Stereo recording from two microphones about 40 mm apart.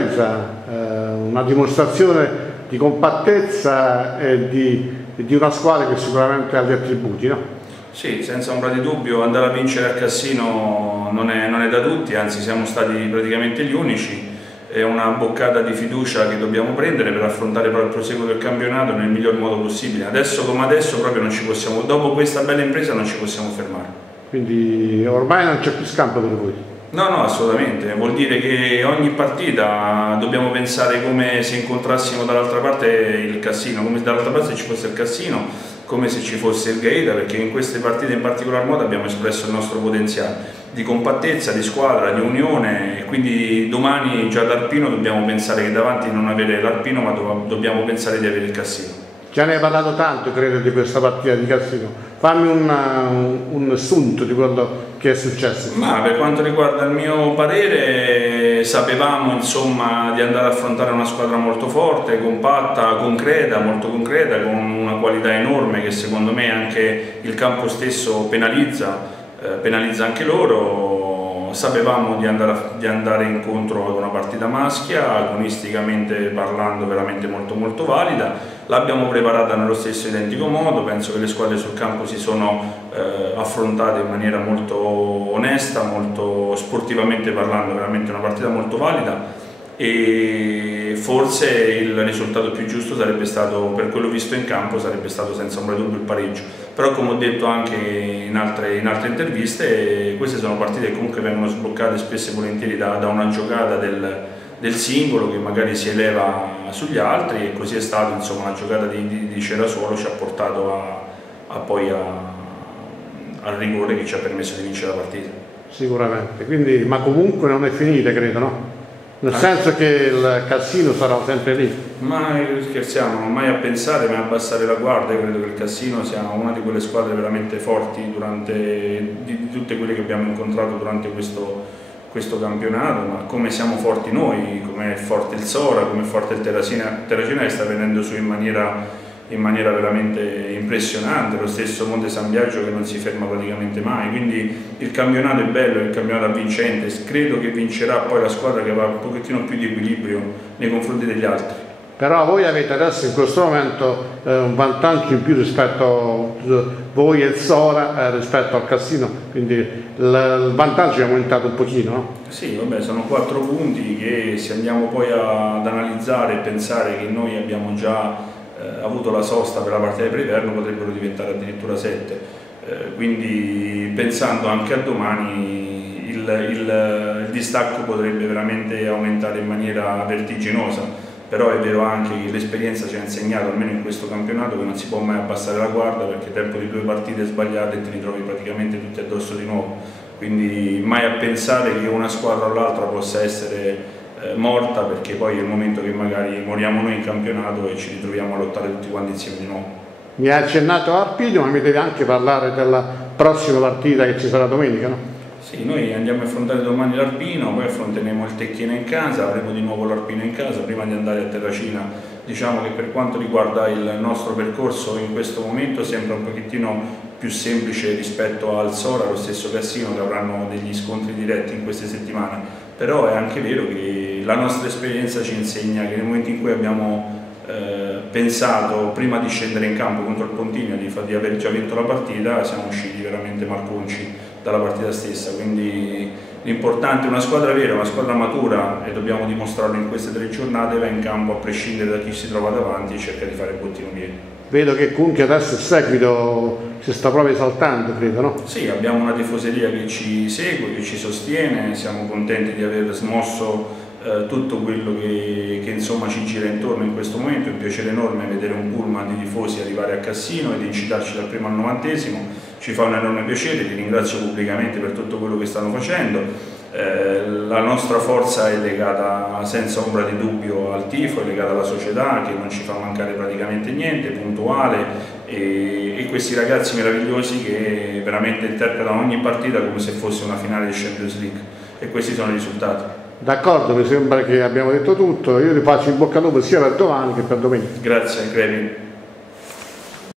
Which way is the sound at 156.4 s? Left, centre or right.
Centre.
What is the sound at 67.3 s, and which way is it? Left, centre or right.
A man's voice, centre.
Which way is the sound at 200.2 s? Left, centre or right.
Centre.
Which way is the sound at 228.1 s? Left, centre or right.
Centre.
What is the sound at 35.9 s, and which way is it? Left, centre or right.
A man's voice, centre.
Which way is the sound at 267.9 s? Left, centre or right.
Centre.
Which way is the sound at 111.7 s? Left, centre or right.
Centre.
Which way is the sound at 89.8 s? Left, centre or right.
Centre.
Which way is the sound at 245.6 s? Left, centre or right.
Centre.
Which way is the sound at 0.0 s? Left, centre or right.
Centre.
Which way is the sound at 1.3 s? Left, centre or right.
Centre.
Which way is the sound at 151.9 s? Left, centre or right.
Centre.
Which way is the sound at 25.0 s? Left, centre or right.
Centre.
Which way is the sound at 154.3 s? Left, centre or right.
Right.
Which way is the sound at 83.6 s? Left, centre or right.
Centre.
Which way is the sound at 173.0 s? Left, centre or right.
Centre.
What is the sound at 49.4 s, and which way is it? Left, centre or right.
A man's voice, centre.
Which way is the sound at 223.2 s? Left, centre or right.
Centre.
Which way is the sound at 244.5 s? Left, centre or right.
Centre.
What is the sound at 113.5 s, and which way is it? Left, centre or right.
Speech, centre.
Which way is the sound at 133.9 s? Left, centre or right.
Centre.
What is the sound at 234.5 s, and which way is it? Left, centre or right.
A man's voice, centre.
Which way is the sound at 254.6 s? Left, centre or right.
Centre.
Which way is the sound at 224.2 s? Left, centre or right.
Centre.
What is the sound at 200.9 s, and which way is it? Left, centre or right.
A man's voice, centre.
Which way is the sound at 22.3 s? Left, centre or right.
Centre.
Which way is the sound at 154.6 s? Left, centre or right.
Centre.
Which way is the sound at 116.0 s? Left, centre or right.
Centre.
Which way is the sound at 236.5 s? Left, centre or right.
Centre.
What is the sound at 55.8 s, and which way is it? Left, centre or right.
A man's voice, centre.